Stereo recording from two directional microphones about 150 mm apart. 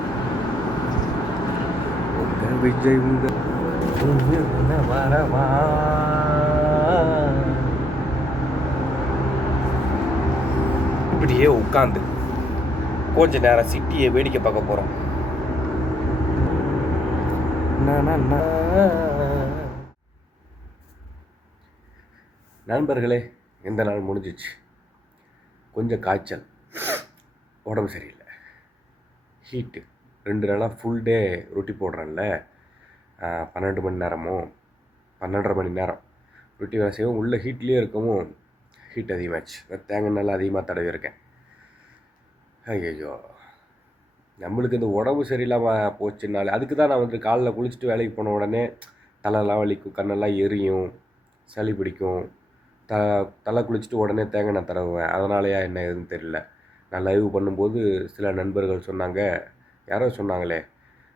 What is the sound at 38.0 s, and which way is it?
Speech, 30° right (ahead or behind).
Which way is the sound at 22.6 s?
5° right (ahead or behind).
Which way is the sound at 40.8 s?
5° right (ahead or behind).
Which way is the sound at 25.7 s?
5° right (ahead or behind).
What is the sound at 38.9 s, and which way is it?
Speech, 5° right (ahead or behind).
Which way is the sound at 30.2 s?
5° right (ahead or behind).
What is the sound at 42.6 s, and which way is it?
Speech, 5° right (ahead or behind).